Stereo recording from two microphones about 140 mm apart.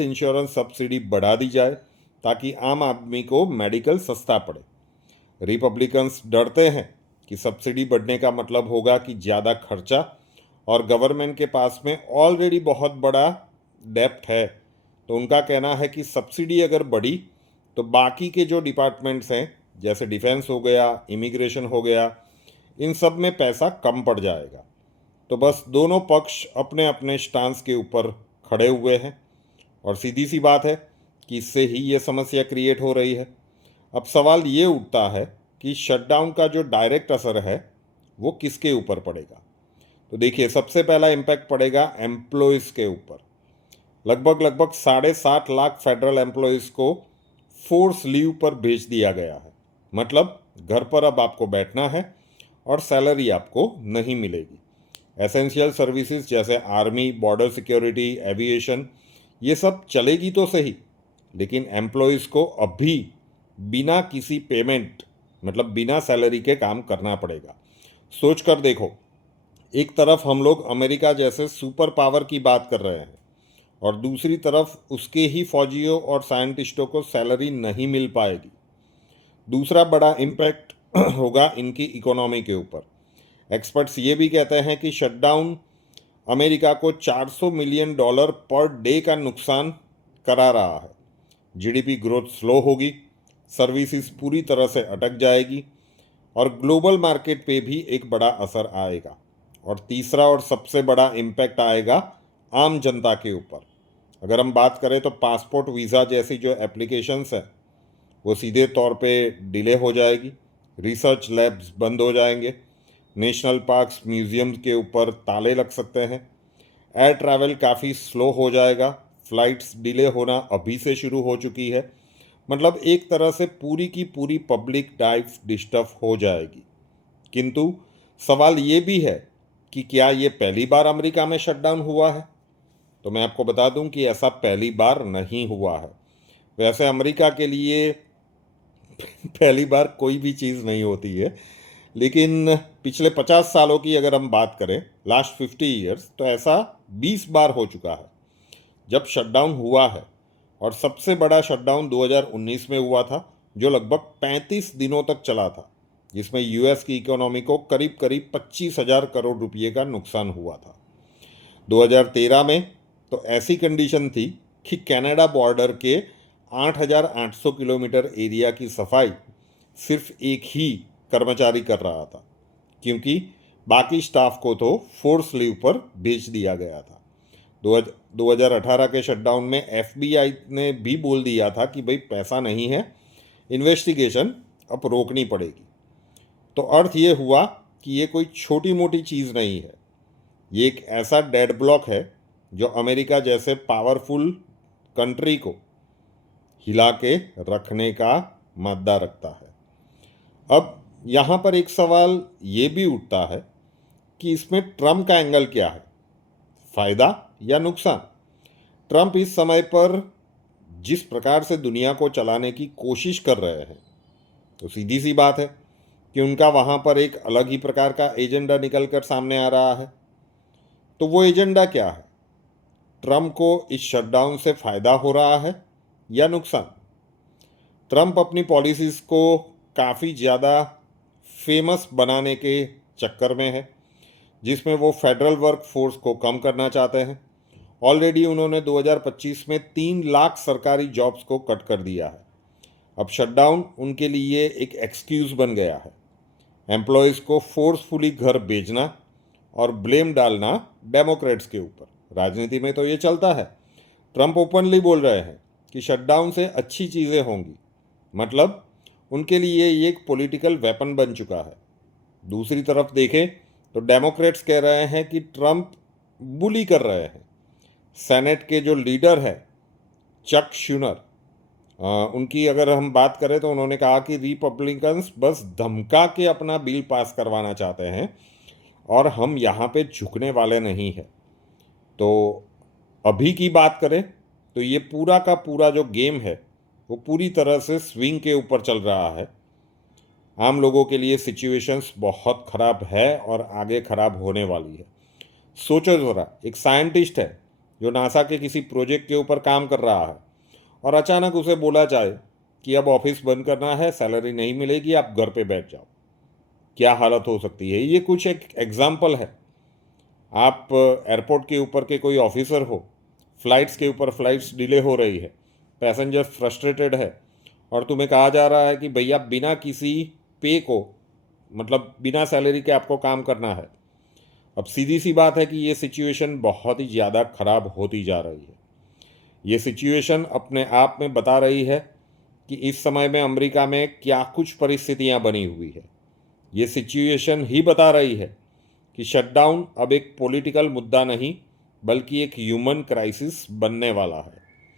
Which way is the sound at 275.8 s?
50° left (ahead or behind).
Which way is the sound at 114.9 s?
50° left (ahead or behind).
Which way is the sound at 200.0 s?
50° left (ahead or behind).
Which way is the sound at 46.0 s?
50° left (ahead or behind).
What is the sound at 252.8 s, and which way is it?
A man's voice, 50° left (ahead or behind).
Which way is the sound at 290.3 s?
50° left (ahead or behind).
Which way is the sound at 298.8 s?
50° left (ahead or behind).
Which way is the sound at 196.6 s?
50° left (ahead or behind).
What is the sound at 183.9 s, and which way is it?
Speech, 50° left (ahead or behind).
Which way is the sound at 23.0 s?
50° left (ahead or behind).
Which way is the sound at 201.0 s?
50° left (ahead or behind).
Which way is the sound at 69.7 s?
45° left (ahead or behind).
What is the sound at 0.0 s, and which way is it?
Speech, 50° left (ahead or behind).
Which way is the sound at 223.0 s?
50° left (ahead or behind).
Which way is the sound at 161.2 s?
50° left (ahead or behind).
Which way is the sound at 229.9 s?
50° left (ahead or behind).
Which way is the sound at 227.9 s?
50° left (ahead or behind).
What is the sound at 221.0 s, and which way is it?
Speech, 50° left (ahead or behind).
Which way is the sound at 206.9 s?
50° left (ahead or behind).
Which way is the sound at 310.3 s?
50° left (ahead or behind).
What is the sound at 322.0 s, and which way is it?
A man's voice, 50° left (ahead or behind).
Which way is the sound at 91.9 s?
50° left (ahead or behind).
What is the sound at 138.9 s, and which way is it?
Speech, 50° left (ahead or behind).